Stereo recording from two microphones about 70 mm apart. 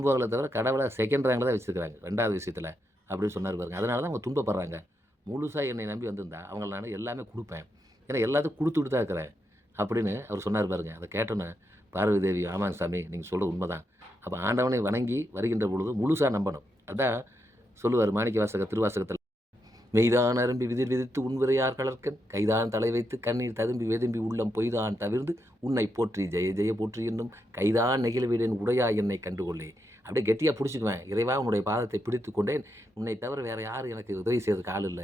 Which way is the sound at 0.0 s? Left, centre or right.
Right.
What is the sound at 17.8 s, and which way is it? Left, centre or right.
Speech, right.